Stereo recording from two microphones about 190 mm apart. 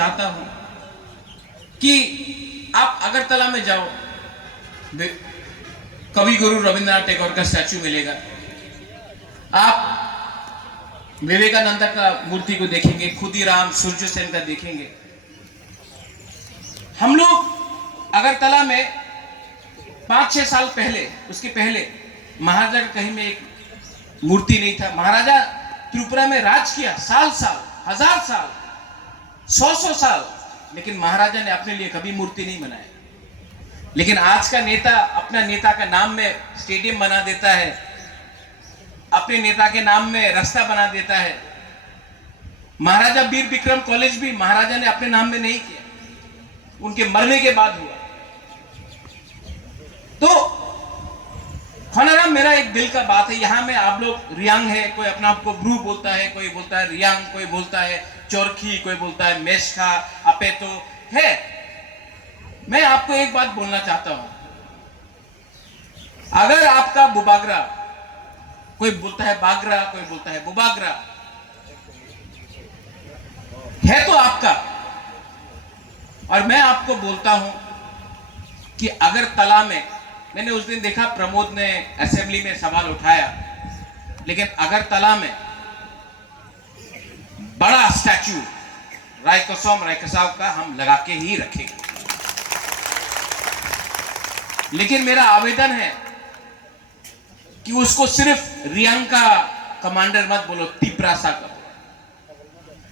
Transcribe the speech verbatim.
चाहता हूं कि आप अगरतला में जाओ, कवि गुरु रविंद्रनाथ टैगोर का स्टैचू मिलेगा, आप विवेकानंद का मूर्ति को देखेंगे, खुदीराम सूर्य सेन का देखेंगे। हम लोग अगरतला में पांच छह साल पहले, उसके पहले महाराजा का कहीं में एक मूर्ति नहीं था। महाराजा त्रिपुरा में राज किया साल साल, हजार साल, सौ सौ साल, लेकिन महाराजा ने अपने लिए कभी मूर्ति नहीं बनाया। लेकिन आज का नेता अपना नेता का नाम में स्टेडियम बना देता है, अपने नेता के नाम में रास्ता बना देता है। महाराजा वीर विक्रम कॉलेज भी महाराजा ने अपने नाम में नहीं किया, उनके मरने के बाद हुआ। तो खानाराम, मेरा एक दिल का बात है, यहाँ में आप लोग रियांग है, कोई अपना आपको ब्रू बोलता है, कोई बोलता है रियांग, कोई बोलता है चोरखी, कोई बोलता है मेशखा, अपेतो है। मैं आपको एक बात बोलना चाहता हूं, अगर आपका बुबागरा, कोई बोलता है बागरा, कोई बोलता है बुबागरा, है तो आपका, और मैं आपको बोलता हूं कि अगरतला में, मैंने उस दिन देखा प्रमोद ने असेंबली में सवाल उठाया, लेकिन अगरतला में बड़ा स्टैचू रायकोसोम रायकोसाव का हम लगा के ही रखेंगे। लेकिन मेरा आवेदन है कि उसको सिर्फ रियांग का कमांडर मत बोलो, तिपरासा का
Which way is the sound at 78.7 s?
65° left (ahead or behind).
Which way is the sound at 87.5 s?
65° left (ahead or behind).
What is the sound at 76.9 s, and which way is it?
A man's voice, 60° left (ahead or behind).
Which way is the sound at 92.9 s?
25° left (ahead or behind).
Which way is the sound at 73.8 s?
60° left (ahead or behind).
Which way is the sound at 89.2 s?
60° left (ahead or behind).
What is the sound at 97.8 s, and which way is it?
A man's voice, 65° left (ahead or behind).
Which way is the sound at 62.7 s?
60° left (ahead or behind).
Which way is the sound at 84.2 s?
65° left (ahead or behind).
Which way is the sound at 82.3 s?
65° left (ahead or behind).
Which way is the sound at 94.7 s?
65° left (ahead or behind).